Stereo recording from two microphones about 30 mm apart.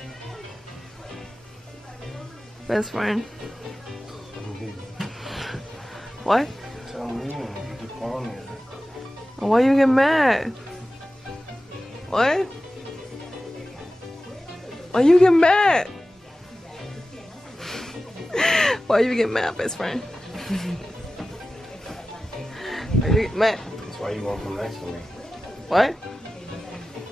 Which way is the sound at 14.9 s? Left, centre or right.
Left.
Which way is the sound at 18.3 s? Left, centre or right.
Centre.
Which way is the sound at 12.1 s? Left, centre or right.
Centre.